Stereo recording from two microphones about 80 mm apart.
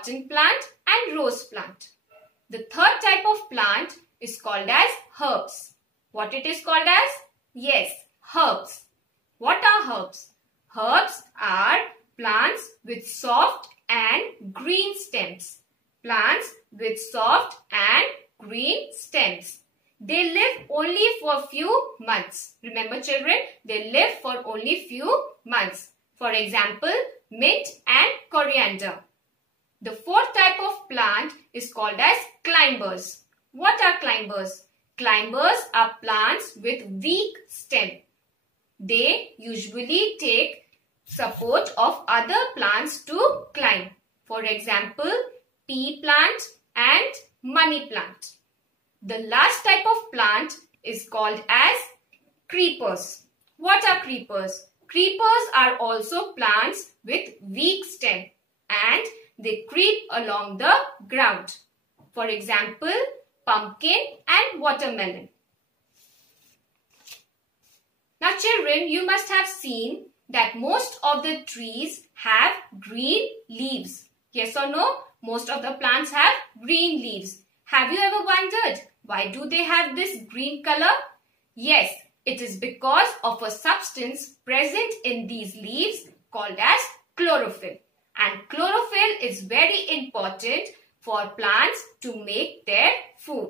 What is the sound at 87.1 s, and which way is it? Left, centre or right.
A woman's voice, left.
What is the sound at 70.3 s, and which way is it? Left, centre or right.
A woman's voice, left.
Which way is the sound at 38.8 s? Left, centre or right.
Left.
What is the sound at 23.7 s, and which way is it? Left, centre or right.
A woman's voice, left.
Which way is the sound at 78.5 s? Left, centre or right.
Left.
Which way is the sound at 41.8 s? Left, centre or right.
Left.